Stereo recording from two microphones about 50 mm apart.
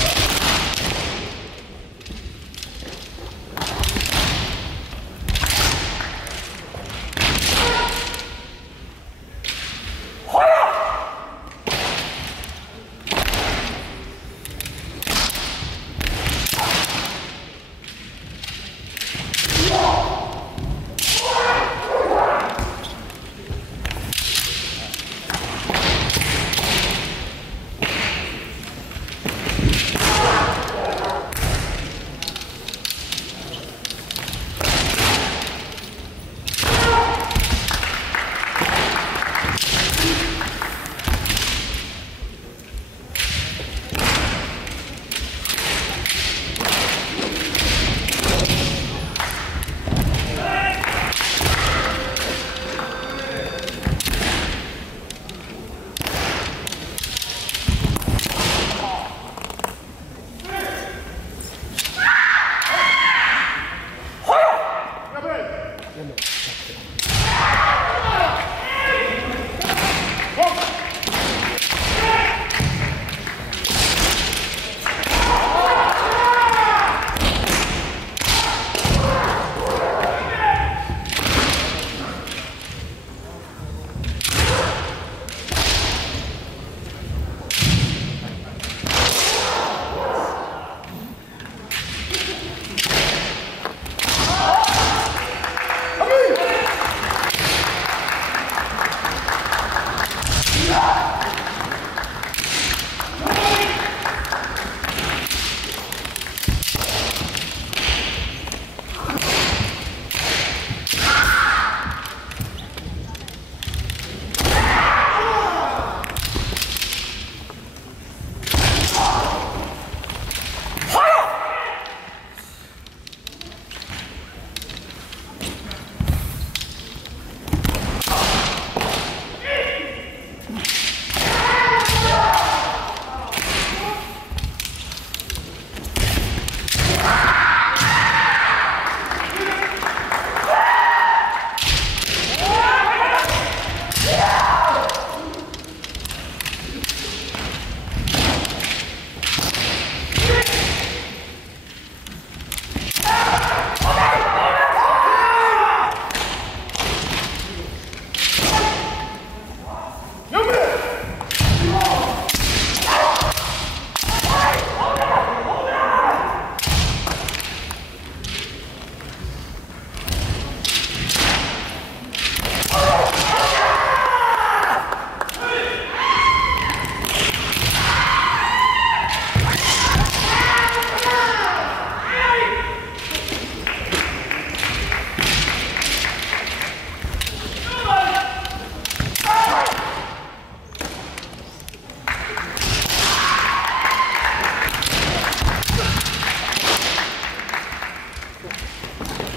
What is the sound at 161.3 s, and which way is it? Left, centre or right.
Thump, centre.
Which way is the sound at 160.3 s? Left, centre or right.
Left.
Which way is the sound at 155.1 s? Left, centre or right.
Centre.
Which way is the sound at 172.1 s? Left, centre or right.
Centre.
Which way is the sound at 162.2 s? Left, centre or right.
Centre.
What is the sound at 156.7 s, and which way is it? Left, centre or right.
Thump, centre.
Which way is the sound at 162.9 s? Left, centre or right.
Centre.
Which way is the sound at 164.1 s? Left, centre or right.
Centre.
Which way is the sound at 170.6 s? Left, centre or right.
Centre.